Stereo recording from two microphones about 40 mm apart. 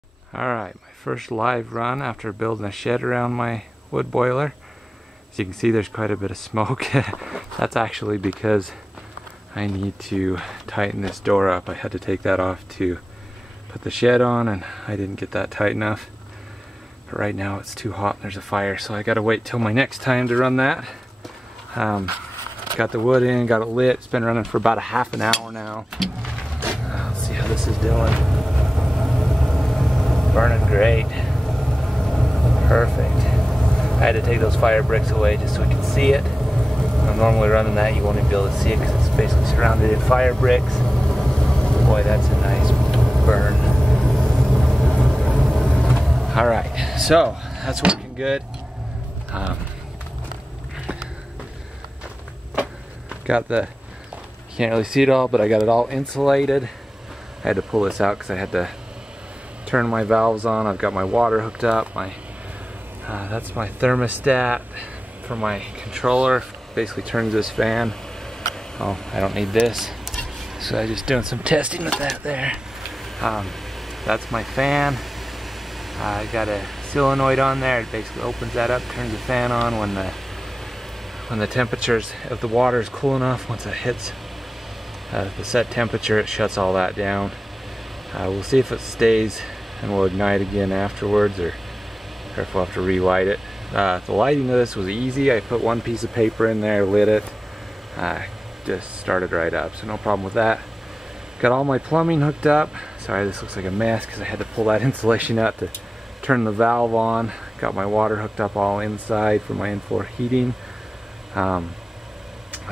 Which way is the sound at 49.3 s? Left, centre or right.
Right.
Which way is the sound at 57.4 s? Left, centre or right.
Centre.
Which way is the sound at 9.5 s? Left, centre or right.
Centre.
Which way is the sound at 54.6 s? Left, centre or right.
Centre.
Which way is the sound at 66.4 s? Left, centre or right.
Centre.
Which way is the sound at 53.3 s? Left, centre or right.
Right.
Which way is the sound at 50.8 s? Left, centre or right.
Right.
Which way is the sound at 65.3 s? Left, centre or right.
Centre.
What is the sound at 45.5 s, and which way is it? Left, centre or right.
Vehicle, centre.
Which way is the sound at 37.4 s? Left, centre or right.
Left.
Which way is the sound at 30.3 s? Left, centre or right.
Centre.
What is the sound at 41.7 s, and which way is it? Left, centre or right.
Vehicle, left.